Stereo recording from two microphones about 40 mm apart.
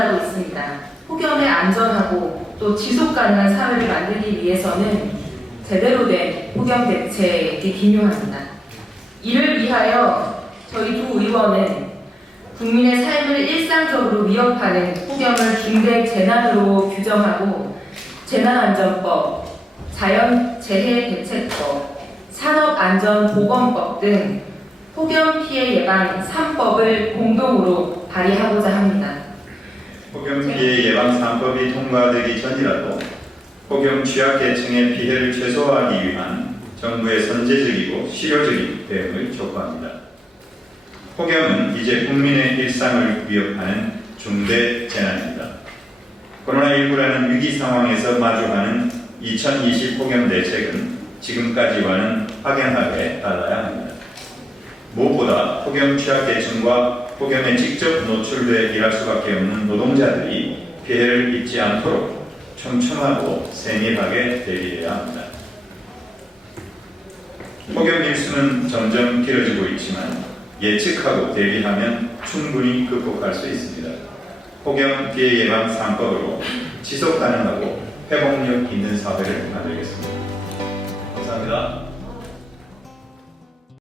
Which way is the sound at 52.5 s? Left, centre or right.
Centre.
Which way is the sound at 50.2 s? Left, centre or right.
Centre.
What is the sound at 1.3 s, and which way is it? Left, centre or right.
A man's voice, centre.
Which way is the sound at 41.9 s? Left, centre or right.
Centre.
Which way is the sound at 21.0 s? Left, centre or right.
Centre.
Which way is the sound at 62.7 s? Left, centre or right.
Right.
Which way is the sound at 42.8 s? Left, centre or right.
Centre.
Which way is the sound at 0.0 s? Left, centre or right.
Centre.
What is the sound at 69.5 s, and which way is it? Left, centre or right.
A man's voice, centre.